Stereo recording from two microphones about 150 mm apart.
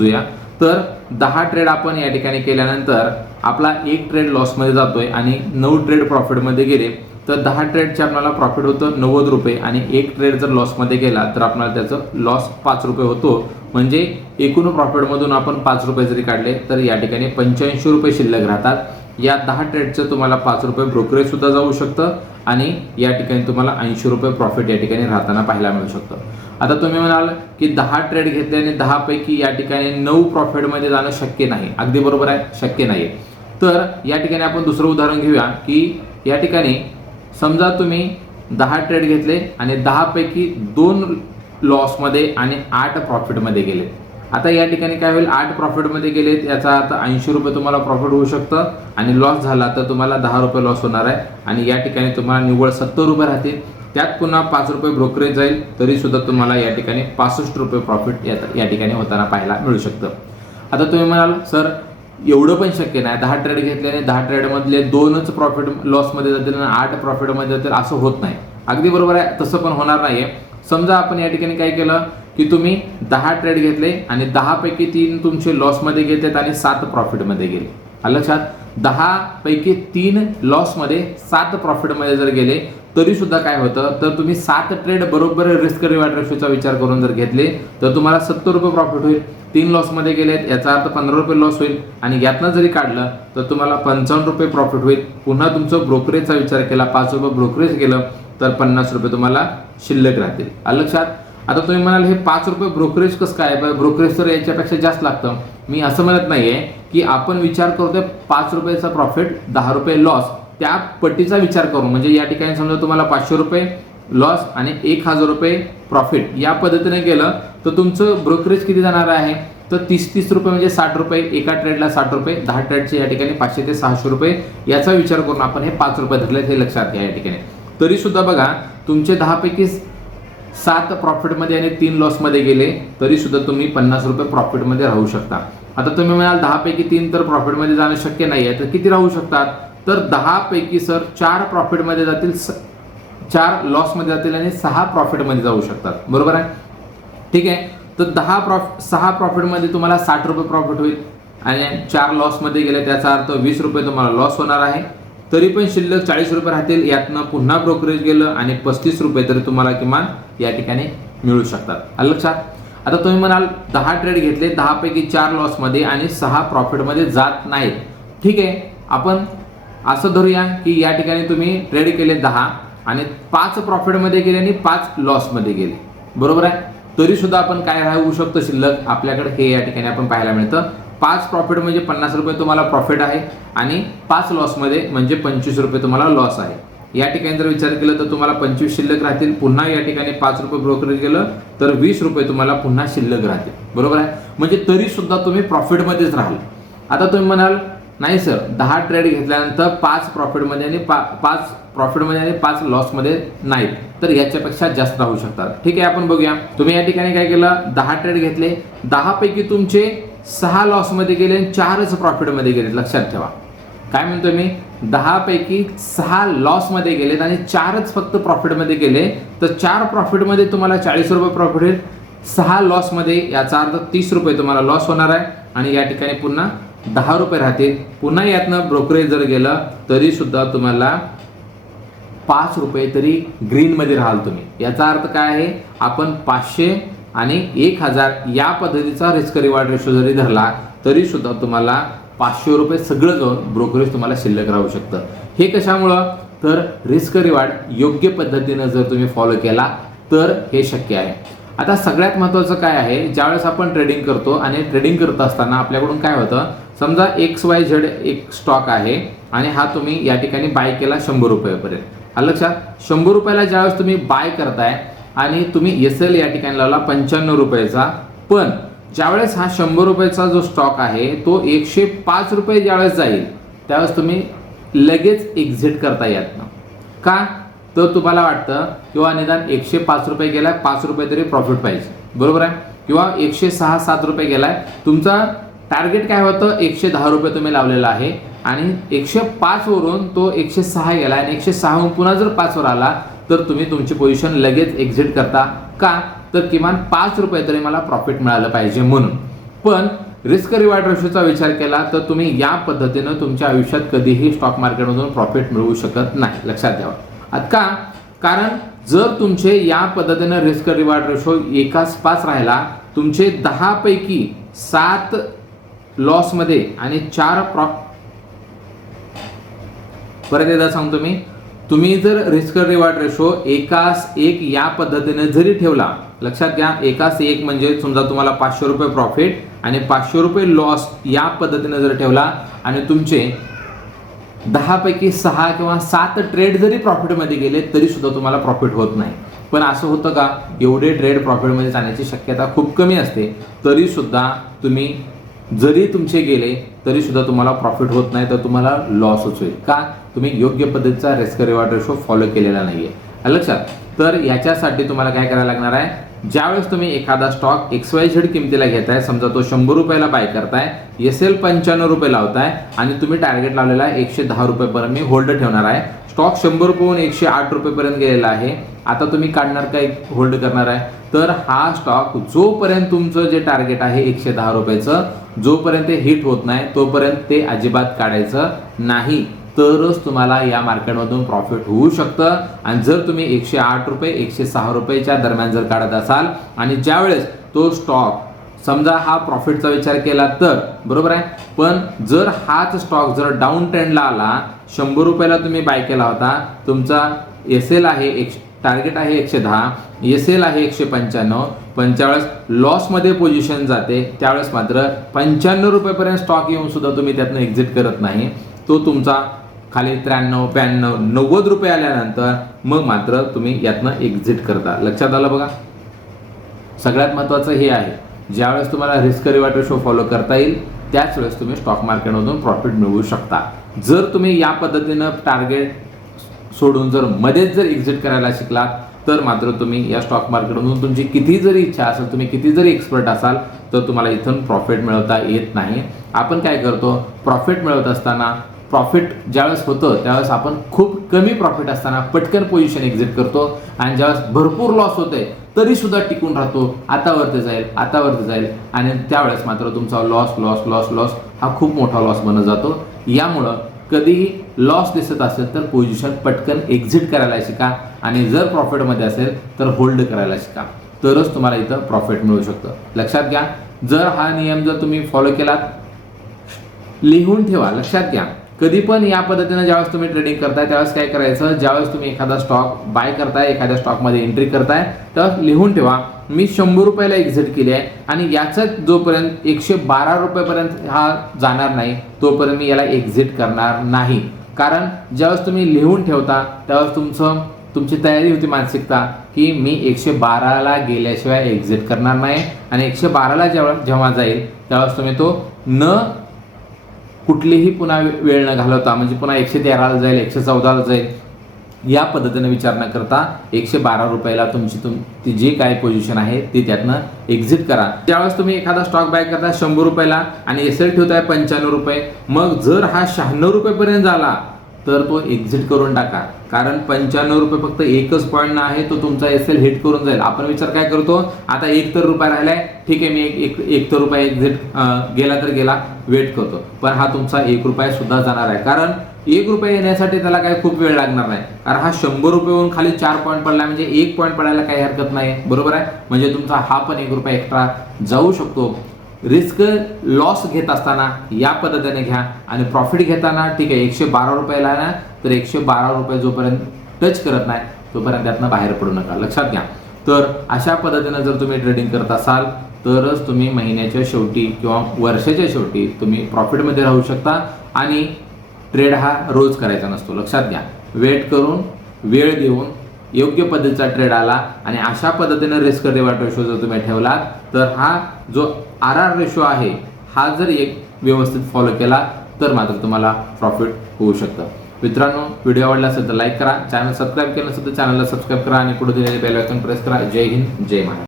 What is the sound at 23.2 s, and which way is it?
A man's voice, 20° left (ahead or behind).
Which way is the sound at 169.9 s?
20° left (ahead or behind).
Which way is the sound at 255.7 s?
20° left (ahead or behind).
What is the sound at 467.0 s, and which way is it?
Speech, 20° left (ahead or behind).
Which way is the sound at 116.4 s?
20° left (ahead or behind).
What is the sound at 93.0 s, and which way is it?
A man's voice, 20° left (ahead or behind).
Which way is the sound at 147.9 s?
20° left (ahead or behind).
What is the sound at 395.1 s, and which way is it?
Speech, 20° left (ahead or behind).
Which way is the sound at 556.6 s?
20° left (ahead or behind).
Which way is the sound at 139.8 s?
15° left (ahead or behind).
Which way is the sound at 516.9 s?
20° left (ahead or behind).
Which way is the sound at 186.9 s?
20° left (ahead or behind).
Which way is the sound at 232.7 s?
20° left (ahead or behind).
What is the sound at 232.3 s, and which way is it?
Speech, 25° left (ahead or behind).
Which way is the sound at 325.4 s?
20° left (ahead or behind).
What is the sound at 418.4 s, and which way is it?
Speech, 20° left (ahead or behind).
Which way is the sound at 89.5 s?
20° left (ahead or behind).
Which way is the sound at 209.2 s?
15° left (ahead or behind).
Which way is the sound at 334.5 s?
20° left (ahead or behind).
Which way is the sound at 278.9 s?
20° left (ahead or behind).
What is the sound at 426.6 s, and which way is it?
Speech, 15° left (ahead or behind).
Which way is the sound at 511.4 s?
15° left (ahead or behind).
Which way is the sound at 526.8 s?
20° left (ahead or behind).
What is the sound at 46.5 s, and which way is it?
A man's voice, 20° left (ahead or behind).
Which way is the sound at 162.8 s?
20° left (ahead or behind).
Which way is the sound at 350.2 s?
20° left (ahead or behind).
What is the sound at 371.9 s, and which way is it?
A man's voice, 20° left (ahead or behind).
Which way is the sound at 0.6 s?
15° left (ahead or behind).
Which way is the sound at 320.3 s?
15° left (ahead or behind).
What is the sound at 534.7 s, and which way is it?
A man's voice, 15° left (ahead or behind).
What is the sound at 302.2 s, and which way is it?
Speech, 20° left (ahead or behind).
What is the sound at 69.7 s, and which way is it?
A man's voice, 20° left (ahead or behind).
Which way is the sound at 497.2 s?
20° left (ahead or behind).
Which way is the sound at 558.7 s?
15° left (ahead or behind).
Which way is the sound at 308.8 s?
20° left (ahead or behind).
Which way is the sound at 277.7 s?
20° left (ahead or behind).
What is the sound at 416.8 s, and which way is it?
Speech, 20° left (ahead or behind).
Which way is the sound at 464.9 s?
20° left (ahead or behind).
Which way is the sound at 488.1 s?
20° left (ahead or behind).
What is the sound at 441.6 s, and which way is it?
A man's voice, 20° left (ahead or behind).